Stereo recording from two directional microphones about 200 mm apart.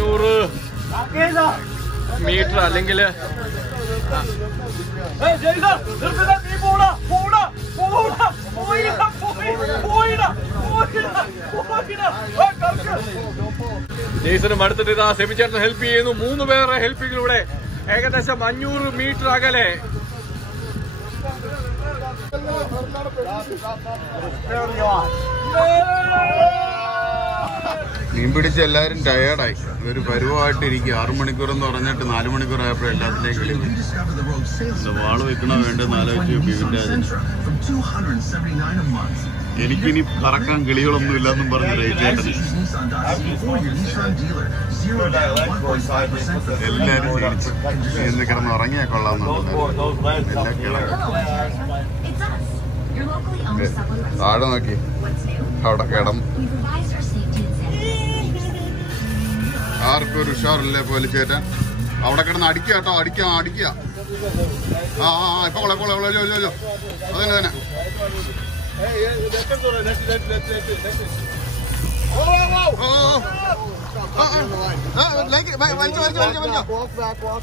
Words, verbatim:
Metre അല്ലെങ്കിൽ Jason മടുത്തിട്ട് ഇതാ സെമിച്ചേട്ടൻ help ചെയ്യുന്നു. മൂന്ന് പേരുടെ ഹെൽപ്പിങ്ങിലൂടെ ഏകദേശം അഞ്ഞൂറ് മീറ്റർ അകലെ മീൻ പിടിച്ച് എല്ലാവരും ടയേർഡായി ഒരു പരുവമായിട്ടിരിക്കും. ആറു മണിക്കൂറെന്ന് പറഞ്ഞിട്ട് നാലു മണിക്കൂറായപ്പോൾ എല്ലാത്തിൻ്റെയും കിളി വാള് വെക്കണോ വേണ്ടെന്ന് ആലോചിച്ചു. ബിവിന്റെ എനിക്കിനി പറക്കാൻ കിളികളൊന്നും ഇല്ലെന്നും പറഞ്ഞു റേറ്റേട്ടൻ. എല്ലാരും ക്ഷീണിച്ചു. എന്ന് കിടന്ന് ഉറങ്ങിയാ കൊള്ളാമെന്നുണ്ട്. എല്ലാ കിടന്നു താഴെ നോക്കി അവിടെ കിടന്നു. ആർക്കും ഒരു ഉഷാറില്ലേ പോലിച്ചേട്ടൻ. അവിടെ കിടന്ന് അടിക്കുക കേട്ടോ, അടിക്കാം അടിക്കുക. ആ ആ ഇപ്പൊ കൊള്ളെ കൊള്ളെ കൊള്ളോ അതന്നെ തന്നെ. വലിച്ചോ വലിച്ചോ വലിച്ചോ വലിച്ചോ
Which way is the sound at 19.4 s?
10° left (ahead or behind).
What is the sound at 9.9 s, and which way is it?
Vehicle, centre (ahead or behind).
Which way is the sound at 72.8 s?
30° left (ahead or behind).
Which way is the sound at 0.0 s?
Centre (ahead or behind).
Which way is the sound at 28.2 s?
10° left (ahead or behind).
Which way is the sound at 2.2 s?
5° left (ahead or behind).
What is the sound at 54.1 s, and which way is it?
Speech, 10° left (ahead or behind).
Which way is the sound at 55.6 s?
10° left (ahead or behind).